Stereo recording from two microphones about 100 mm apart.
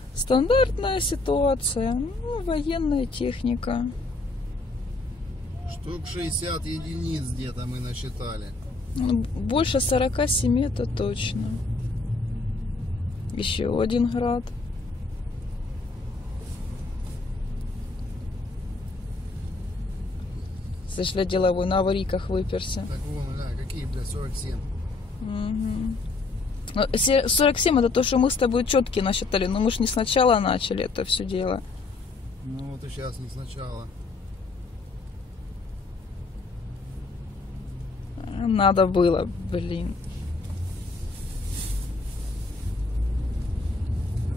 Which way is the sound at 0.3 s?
60° left (ahead or behind).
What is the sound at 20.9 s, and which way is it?
Speech, 60° left (ahead or behind).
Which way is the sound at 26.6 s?
60° left (ahead or behind).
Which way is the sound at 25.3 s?
60° left (ahead or behind).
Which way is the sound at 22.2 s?
55° left (ahead or behind).